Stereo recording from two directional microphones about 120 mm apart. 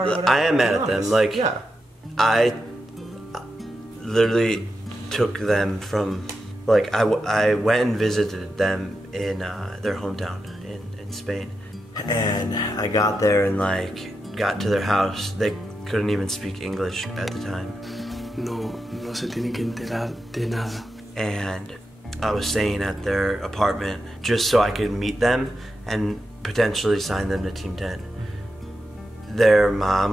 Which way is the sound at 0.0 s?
5° left (ahead or behind).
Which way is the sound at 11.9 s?
35° left (ahead or behind).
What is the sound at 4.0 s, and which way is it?
A man's voice, 5° left (ahead or behind).